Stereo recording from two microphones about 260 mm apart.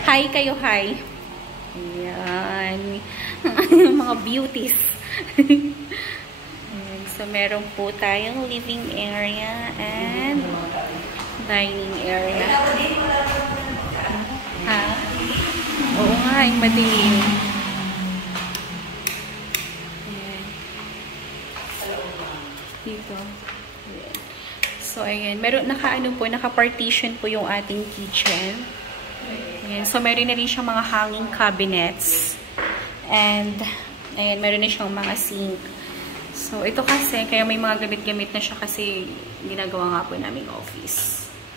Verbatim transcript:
Hi kayo, hi. Ayan. Mga beauties. So, meron po tayong living area and dining area. Ha? Oo nga, yung madilim. Ayan. Dito. Ayan. So, ayan. Meron, naka-ano po, naka-partition po yung ating kitchen. Ayan. So, meron na rin siyang mga hanging cabinets. And, ayan, meron na siyang mga sink. So, ito kasi, kaya may mga gamit-gamit na siya kasi ginagawa nga po naming office.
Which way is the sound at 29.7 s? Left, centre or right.
Centre.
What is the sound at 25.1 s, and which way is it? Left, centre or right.
A woman's voice, centre.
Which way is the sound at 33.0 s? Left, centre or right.
Centre.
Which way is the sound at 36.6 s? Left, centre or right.
Centre.